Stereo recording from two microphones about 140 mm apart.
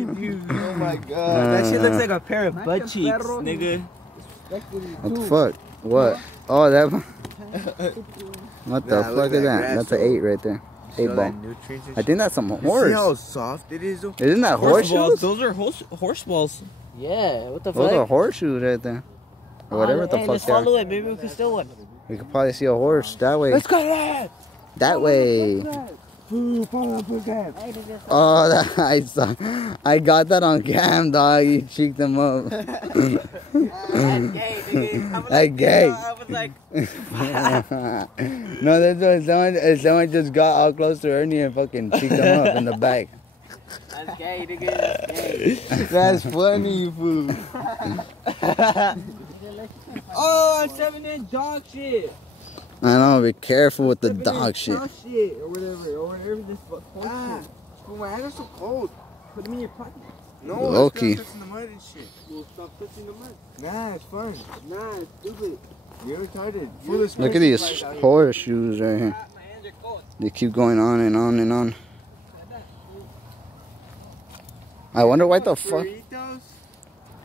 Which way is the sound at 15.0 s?
70° left (ahead or behind).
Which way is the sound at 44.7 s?
45° left (ahead or behind).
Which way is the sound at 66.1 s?
40° left (ahead or behind).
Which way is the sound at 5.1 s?
20° right (ahead or behind).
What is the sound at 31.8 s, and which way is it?
Speech, 30° left (ahead or behind).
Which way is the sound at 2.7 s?
25° left (ahead or behind).